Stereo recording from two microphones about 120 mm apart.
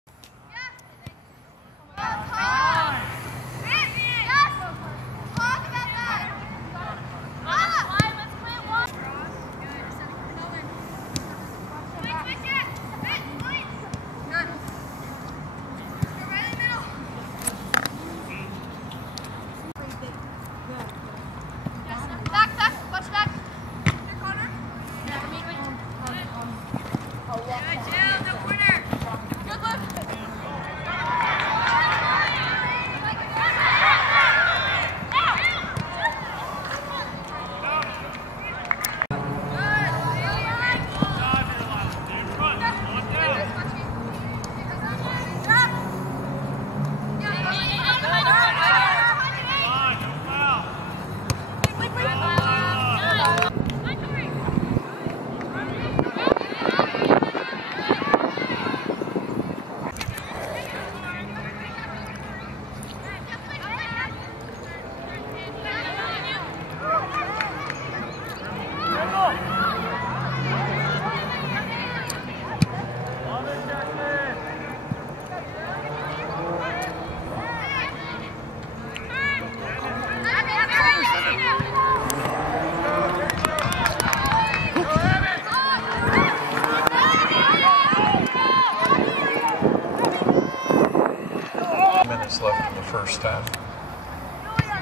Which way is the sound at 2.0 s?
10° right (ahead or behind).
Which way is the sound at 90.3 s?
35° right (ahead or behind).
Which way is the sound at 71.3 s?
20° left (ahead or behind).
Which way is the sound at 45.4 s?
25° right (ahead or behind).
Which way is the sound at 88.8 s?
35° right (ahead or behind).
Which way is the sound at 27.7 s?
20° left (ahead or behind).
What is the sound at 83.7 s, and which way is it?
Run, 40° right (ahead or behind).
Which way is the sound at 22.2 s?
Centre (ahead or behind).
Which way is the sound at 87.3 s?
45° right (ahead or behind).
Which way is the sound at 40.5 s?
15° right (ahead or behind).